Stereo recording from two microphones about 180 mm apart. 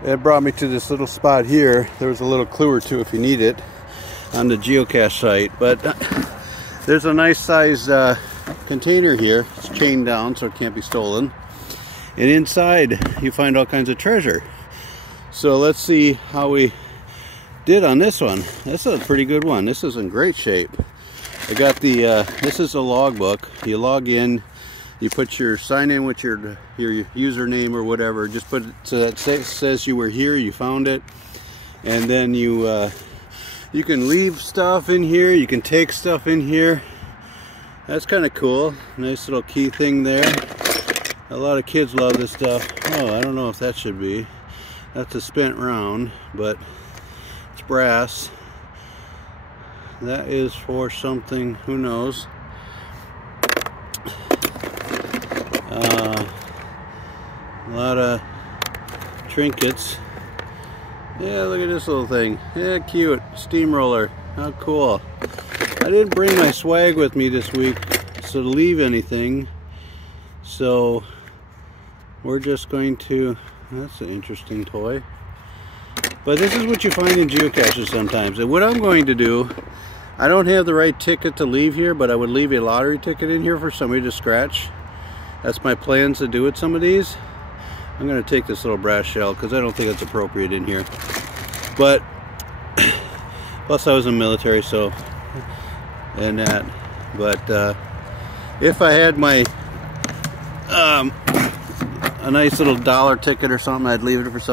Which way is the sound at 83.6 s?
30° right (ahead or behind).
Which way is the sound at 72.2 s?
40° right (ahead or behind).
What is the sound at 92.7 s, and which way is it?
Cough, 35° right (ahead or behind).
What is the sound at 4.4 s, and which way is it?
Speech, 40° right (ahead or behind).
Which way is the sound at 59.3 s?
35° right (ahead or behind).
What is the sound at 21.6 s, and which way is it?
Speech, 30° right (ahead or behind).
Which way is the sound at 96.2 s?
35° right (ahead or behind).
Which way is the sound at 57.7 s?
35° right (ahead or behind).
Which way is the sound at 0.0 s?
15° right (ahead or behind).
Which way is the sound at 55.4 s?
35° right (ahead or behind).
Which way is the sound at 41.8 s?
40° right (ahead or behind).